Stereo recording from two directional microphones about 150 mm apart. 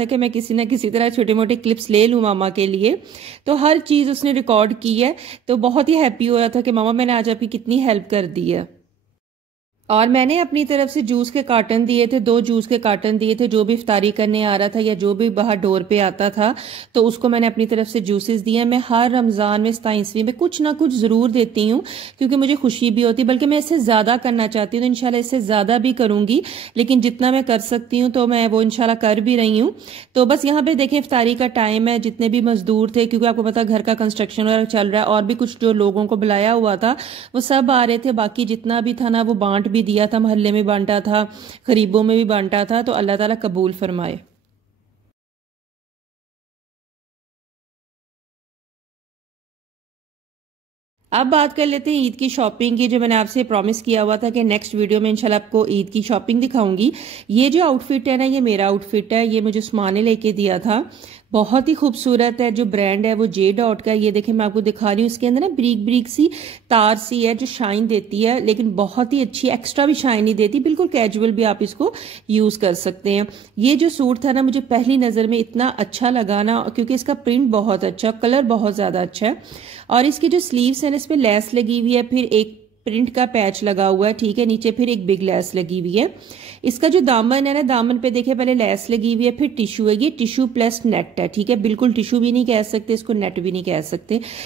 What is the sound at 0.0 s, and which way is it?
A woman's voice, 40° right (ahead or behind).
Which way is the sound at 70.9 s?
40° right (ahead or behind).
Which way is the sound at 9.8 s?
40° right (ahead or behind).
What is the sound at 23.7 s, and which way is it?
A woman's voice, 35° right (ahead or behind).